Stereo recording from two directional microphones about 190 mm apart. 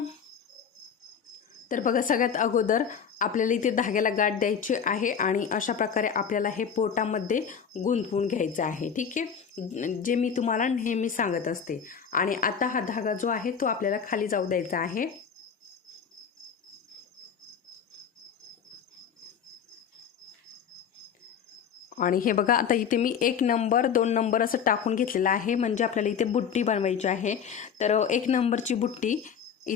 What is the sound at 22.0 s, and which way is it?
A woman's voice, 45° left (ahead or behind).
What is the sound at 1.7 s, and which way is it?
A woman's voice, 45° left (ahead or behind).